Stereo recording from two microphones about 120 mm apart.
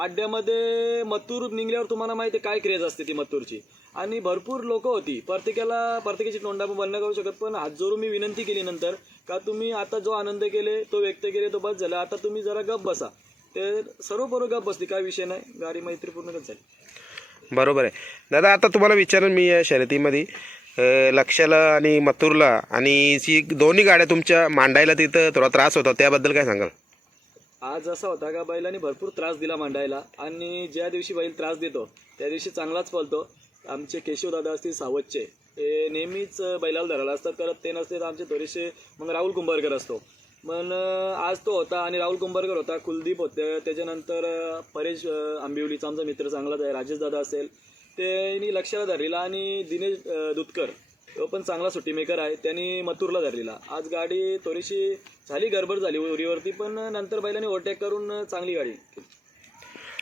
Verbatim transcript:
अड्ड्यामध्ये मथुर निघल्यावर तुम्हाला माहिती आहे काय क्रेज असते ती मथुरची, आणि भरपूर लोक होती. प्रत्येकाला प्रत्येकाची तोंड आपण बंद करू शकत, पण हात जोडून मी विनंती केली नंतर का तुम्ही आता जो आनंद केले तो व्यक्त केले तो बस झाला, आता तुम्ही जरा गप बसा. ते सर्व बरोबर गप बसली, काय विषय नाही, गाडी मैत्रीपूर्ण झाली. बरोबर आहे दादा. आता तुम्हाला विचारेन मी या शर्यतीमध्ये लक्ष्याला आणि मथुरला आणि जी दोन्ही गाड्या तुमच्या मांडायला तिथं थोडा त्रास होता, त्याबद्दल काय सांगाल? आज असा होता का बैलांनी भरपूर त्रास दिला मांडायला, आणि ज्या दिवशी बैल त्रास देतो त्या दिवशी चांगलाच पळतो. आमचे केशवदादा असतील सावतचे, हे नेहमीच बैलाला धरायला असतात, करत ते नसते तर आमचे थोडेसे मग राहुल कुंभारकर असतो. मग आज तो होता आणि राहुल कुंभारकर होता, कुलदीप होते, त्याच्यानंतर परेश आंबिवलीचा आमचा मित्र चांगलाच आहे, राजेश दादा असेल, त्यांनी लक्षाला धरलेला, आणि दिनेश दुधकर तो पण चांगला सुट्टी मेकर आहे, त्यांनी मथुरला धरलेला. आज गाडी थोडीशी झाली गडबड झाली उरीवरती, पण नंतर बैलांनी ओव्हरटेक करून चांगली गाडी केली.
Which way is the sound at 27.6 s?
15° right (ahead or behind).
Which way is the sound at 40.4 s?
30° right (ahead or behind).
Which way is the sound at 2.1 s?
15° right (ahead or behind).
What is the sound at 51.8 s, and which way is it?
Speech, 30° right (ahead or behind).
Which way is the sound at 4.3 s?
10° right (ahead or behind).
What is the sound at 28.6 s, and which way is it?
Speech, 25° right (ahead or behind).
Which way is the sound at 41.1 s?
20° right (ahead or behind).